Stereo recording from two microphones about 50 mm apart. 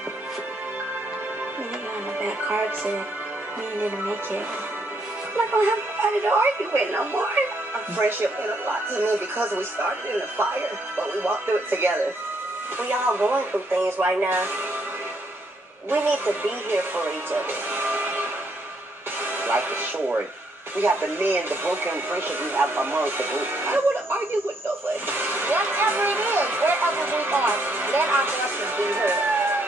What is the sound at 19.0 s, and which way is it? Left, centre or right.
Music, right.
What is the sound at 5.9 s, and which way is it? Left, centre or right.
Speech, right.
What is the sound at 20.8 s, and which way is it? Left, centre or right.
Speech, right.